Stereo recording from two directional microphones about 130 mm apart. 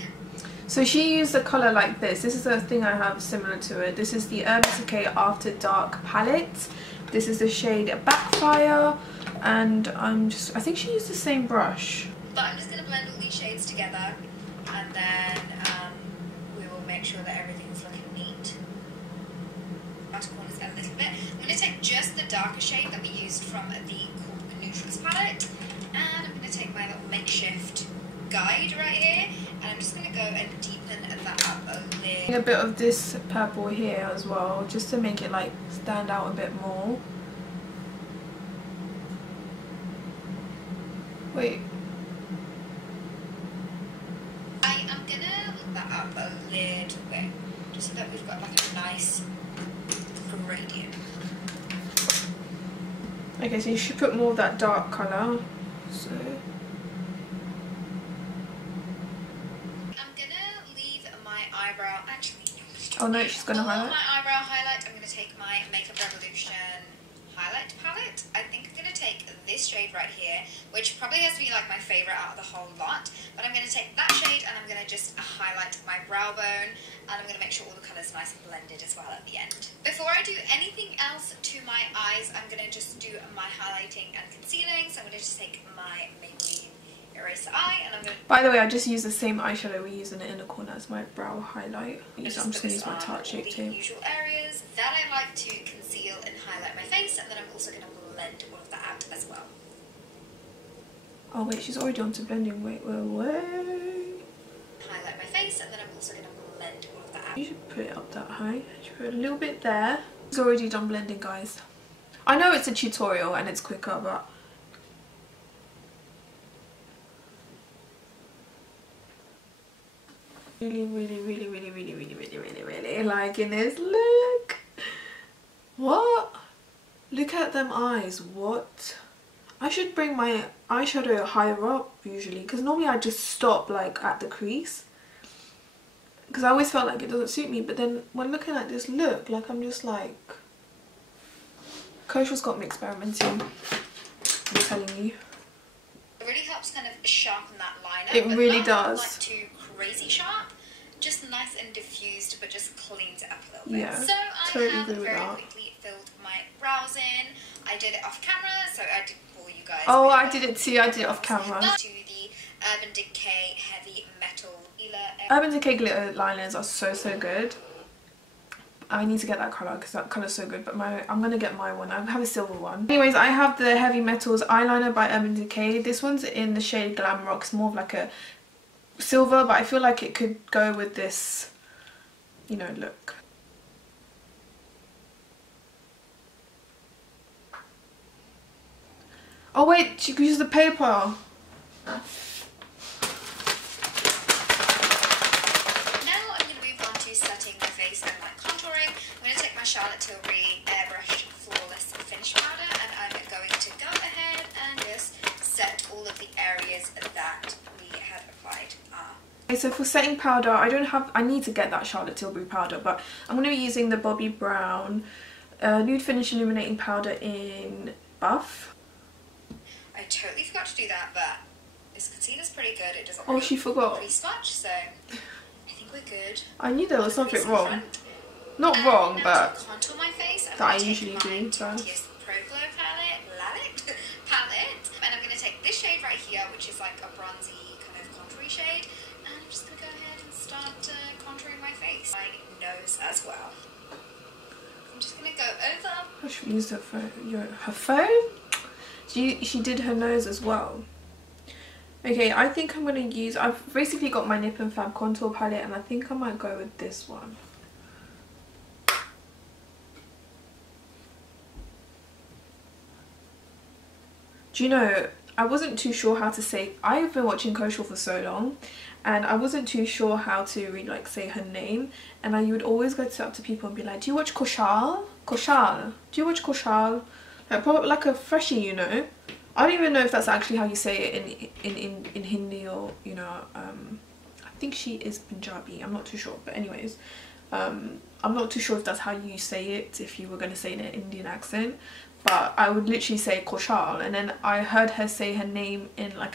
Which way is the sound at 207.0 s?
30° right (ahead or behind).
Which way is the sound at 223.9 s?
30° right (ahead or behind).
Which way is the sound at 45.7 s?
30° right (ahead or behind).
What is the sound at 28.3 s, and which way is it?
A woman's voice, 30° right (ahead or behind).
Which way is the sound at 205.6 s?
25° right (ahead or behind).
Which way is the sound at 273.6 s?
5° left (ahead or behind).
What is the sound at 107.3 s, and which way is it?
A woman's voice, centre (ahead or behind).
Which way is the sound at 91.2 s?
Centre (ahead or behind).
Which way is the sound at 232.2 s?
30° right (ahead or behind).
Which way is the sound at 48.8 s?
25° right (ahead or behind).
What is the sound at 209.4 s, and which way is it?
A woman's voice, 5° left (ahead or behind).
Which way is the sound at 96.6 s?
30° right (ahead or behind).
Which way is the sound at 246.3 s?
Centre (ahead or behind).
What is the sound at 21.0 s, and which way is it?
A woman's voice, 30° right (ahead or behind).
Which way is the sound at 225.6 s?
30° right (ahead or behind).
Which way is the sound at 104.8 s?
30° right (ahead or behind).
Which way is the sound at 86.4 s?
30° right (ahead or behind).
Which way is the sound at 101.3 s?
Centre (ahead or behind).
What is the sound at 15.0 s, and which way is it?
A woman's voice, 30° right (ahead or behind).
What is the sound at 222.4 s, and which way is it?
A woman's voice, 30° right (ahead or behind).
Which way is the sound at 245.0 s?
30° right (ahead or behind).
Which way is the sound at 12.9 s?
30° right (ahead or behind).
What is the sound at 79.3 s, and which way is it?
A woman's voice, 30° right (ahead or behind).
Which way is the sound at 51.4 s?
10° left (ahead or behind).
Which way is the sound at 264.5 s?
Centre (ahead or behind).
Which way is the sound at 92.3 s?
Centre (ahead or behind).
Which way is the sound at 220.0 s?
30° right (ahead or behind).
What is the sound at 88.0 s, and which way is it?
A woman's voice, centre (ahead or behind).